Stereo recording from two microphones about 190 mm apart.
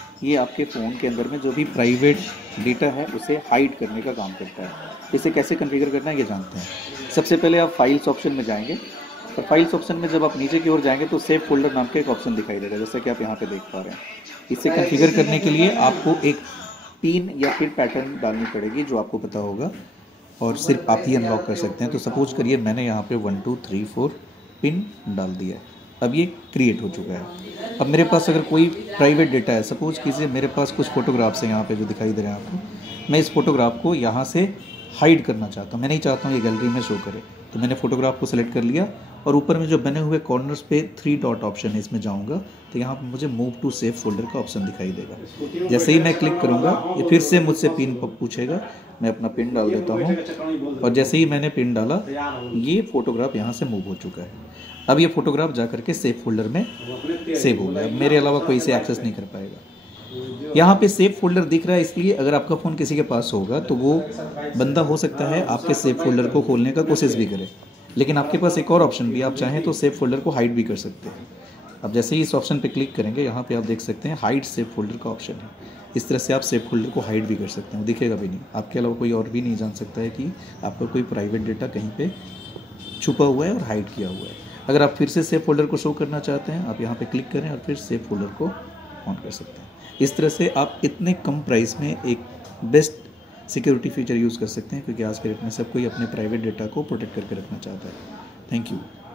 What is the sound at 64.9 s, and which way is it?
Speech, 5° left (ahead or behind).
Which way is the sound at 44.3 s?
25° left (ahead or behind).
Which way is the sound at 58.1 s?
30° left (ahead or behind).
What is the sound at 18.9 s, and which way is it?
Speech, 25° left (ahead or behind).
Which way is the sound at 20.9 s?
30° left (ahead or behind).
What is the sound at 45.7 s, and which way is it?
Speech, 30° left (ahead or behind).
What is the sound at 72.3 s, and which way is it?
Speech, 25° left (ahead or behind).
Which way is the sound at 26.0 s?
30° left (ahead or behind).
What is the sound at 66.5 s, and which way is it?
Speech, 30° left (ahead or behind).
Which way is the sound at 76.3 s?
25° left (ahead or behind).